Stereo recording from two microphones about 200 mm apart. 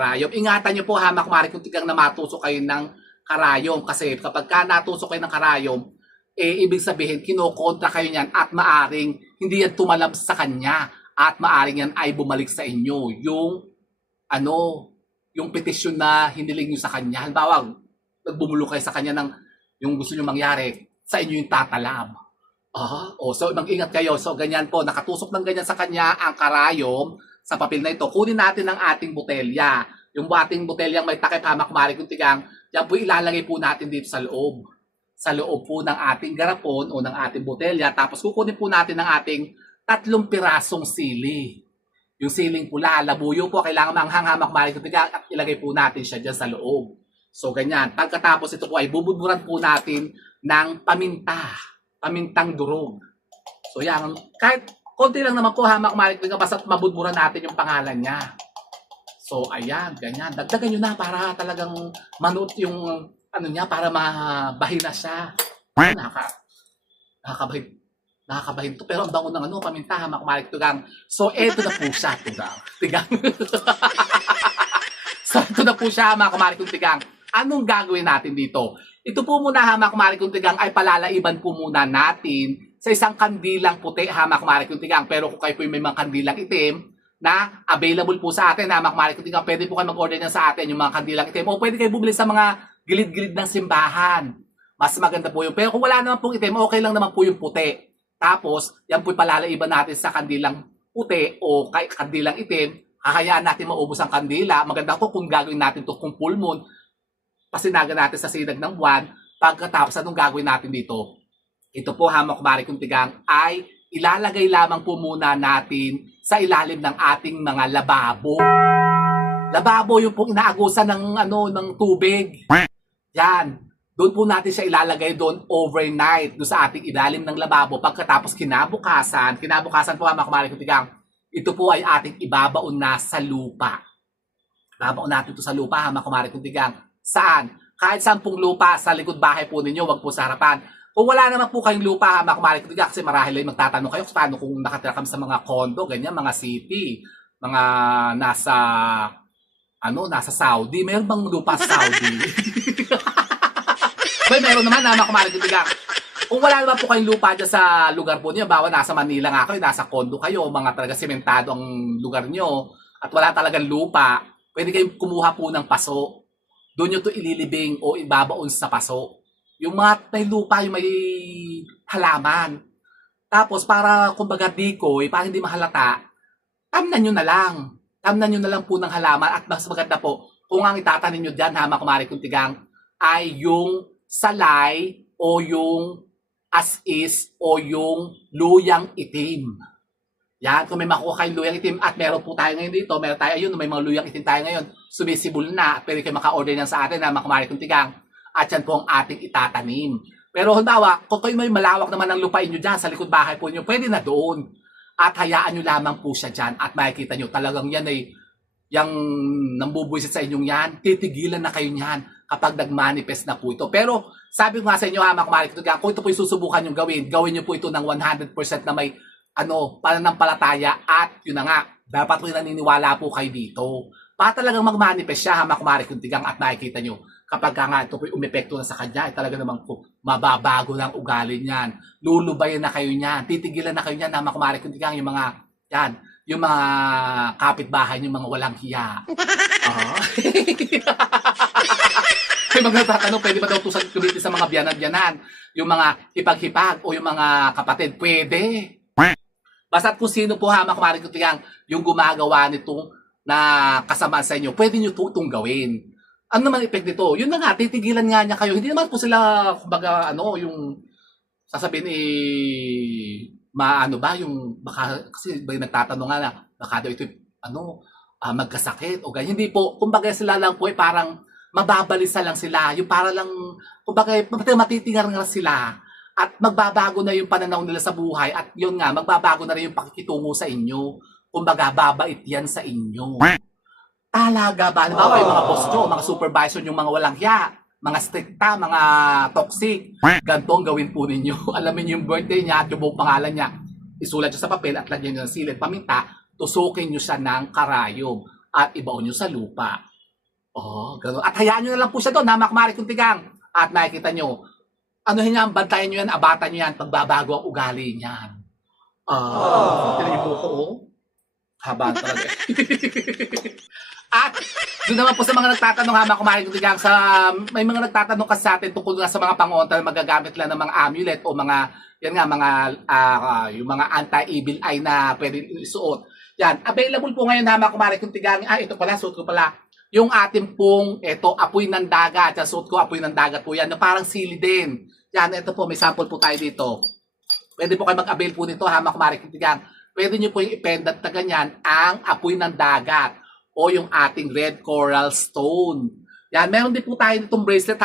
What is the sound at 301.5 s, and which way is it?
Speech, 10° right (ahead or behind).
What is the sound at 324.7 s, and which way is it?
Speech, 5° right (ahead or behind).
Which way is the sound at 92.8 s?
5° right (ahead or behind).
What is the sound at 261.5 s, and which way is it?
Speech, 5° right (ahead or behind).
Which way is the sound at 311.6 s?
Centre (ahead or behind).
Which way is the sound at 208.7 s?
10° right (ahead or behind).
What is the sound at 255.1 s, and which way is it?
Speech, 5° right (ahead or behind).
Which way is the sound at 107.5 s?
10° right (ahead or behind).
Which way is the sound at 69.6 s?
5° right (ahead or behind).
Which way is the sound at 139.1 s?
10° right (ahead or behind).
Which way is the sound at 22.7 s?
5° right (ahead or behind).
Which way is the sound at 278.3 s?
5° right (ahead or behind).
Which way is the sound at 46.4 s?
5° right (ahead or behind).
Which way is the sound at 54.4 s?
5° right (ahead or behind).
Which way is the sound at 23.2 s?
5° right (ahead or behind).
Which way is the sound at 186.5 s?
10° right (ahead or behind).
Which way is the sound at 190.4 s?
10° right (ahead or behind).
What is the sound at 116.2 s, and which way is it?
Speech, 5° right (ahead or behind).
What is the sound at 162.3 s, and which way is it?
A man's voice, 5° right (ahead or behind).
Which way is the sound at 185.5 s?
5° right (ahead or behind).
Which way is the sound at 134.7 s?
10° right (ahead or behind).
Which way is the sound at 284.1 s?
10° right (ahead or behind).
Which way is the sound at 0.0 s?
5° right (ahead or behind).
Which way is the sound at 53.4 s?
5° right (ahead or behind).